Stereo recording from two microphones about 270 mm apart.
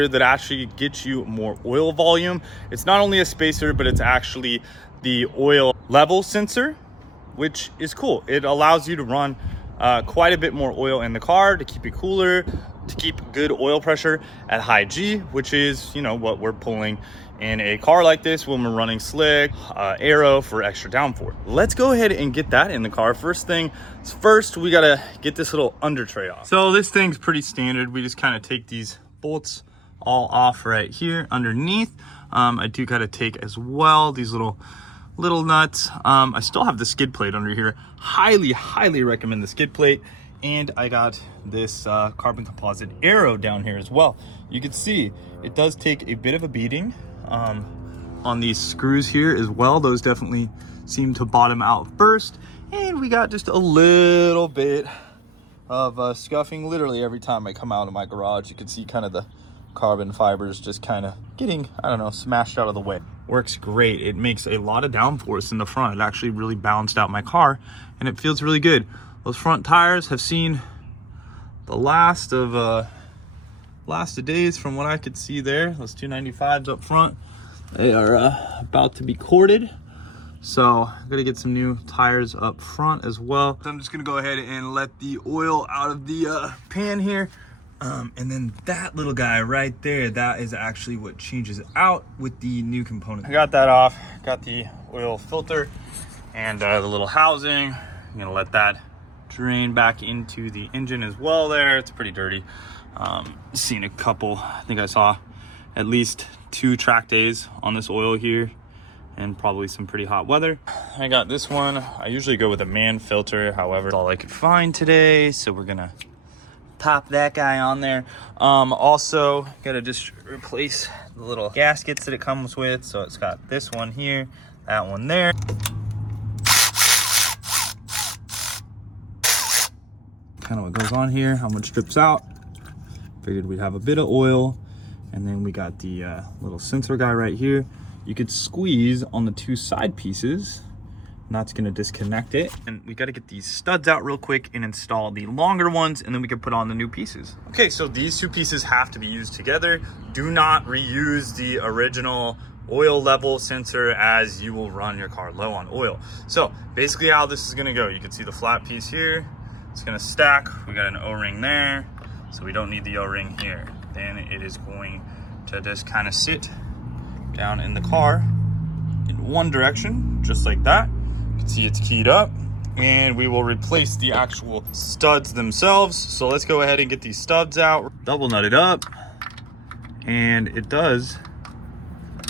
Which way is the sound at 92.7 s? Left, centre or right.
Centre.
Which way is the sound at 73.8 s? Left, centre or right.
Centre.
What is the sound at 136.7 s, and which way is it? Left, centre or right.
Speech, centre.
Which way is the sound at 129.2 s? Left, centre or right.
Centre.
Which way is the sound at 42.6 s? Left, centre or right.
Right.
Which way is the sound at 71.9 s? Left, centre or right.
Centre.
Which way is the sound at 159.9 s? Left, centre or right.
Centre.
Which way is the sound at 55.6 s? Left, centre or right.
Centre.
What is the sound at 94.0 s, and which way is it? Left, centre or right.
Speech, right.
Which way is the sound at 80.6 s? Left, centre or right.
Centre.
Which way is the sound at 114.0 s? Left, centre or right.
Right.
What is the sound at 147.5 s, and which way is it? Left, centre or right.
Speech, centre.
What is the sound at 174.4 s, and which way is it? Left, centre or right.
Speech, right.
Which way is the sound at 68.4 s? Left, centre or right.
Centre.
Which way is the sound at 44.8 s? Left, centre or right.
Right.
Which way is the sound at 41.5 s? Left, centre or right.
Right.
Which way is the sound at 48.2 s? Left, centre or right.
Centre.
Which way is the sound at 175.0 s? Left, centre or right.
Centre.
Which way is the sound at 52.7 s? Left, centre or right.
Centre.